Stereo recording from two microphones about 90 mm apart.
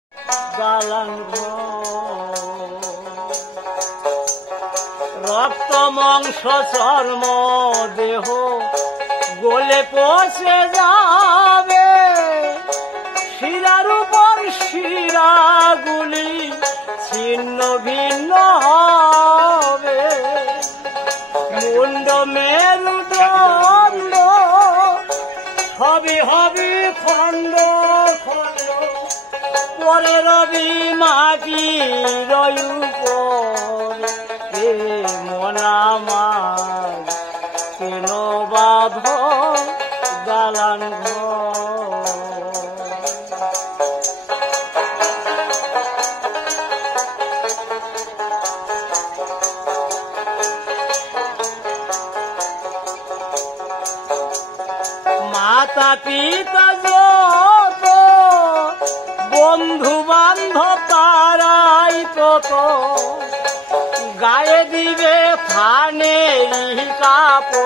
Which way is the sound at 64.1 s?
75° left (ahead or behind).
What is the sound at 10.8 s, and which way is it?
Music, 10° left (ahead or behind).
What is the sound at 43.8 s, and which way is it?
Music, 20° left (ahead or behind).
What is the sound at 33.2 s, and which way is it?
Music, 10° left (ahead or behind).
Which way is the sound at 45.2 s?
20° left (ahead or behind).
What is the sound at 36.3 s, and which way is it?
Music, 20° left (ahead or behind).